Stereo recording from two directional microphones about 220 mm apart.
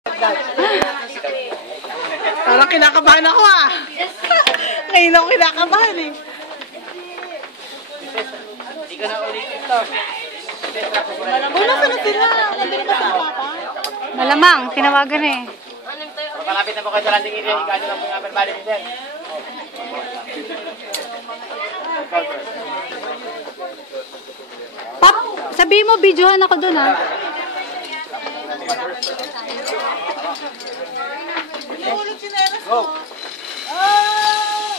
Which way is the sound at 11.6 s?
20° left (ahead or behind).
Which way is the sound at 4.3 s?
45° left (ahead or behind).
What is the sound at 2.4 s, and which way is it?
Speech, 45° left (ahead or behind).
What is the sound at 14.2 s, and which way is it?
A woman's voice, centre (ahead or behind).